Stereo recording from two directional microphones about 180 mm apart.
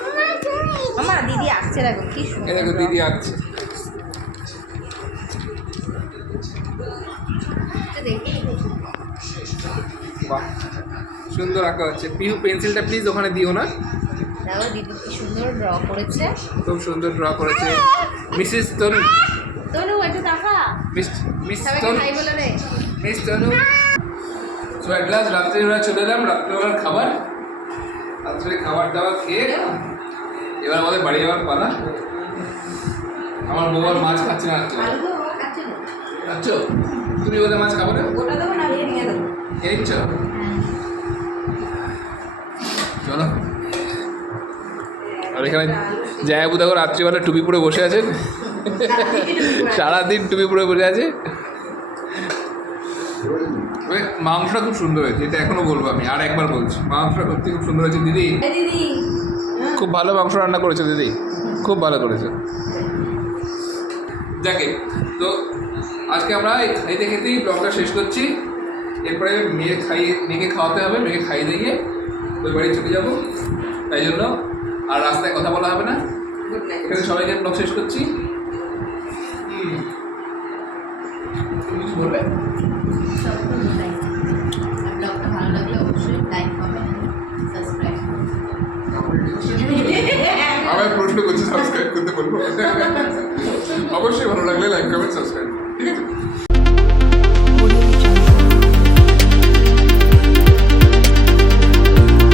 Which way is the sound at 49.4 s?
10° right (ahead or behind).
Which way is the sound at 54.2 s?
Centre (ahead or behind).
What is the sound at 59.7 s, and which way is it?
A man's voice, 30° right (ahead or behind).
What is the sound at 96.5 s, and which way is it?
Music, centre (ahead or behind).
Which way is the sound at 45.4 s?
5° right (ahead or behind).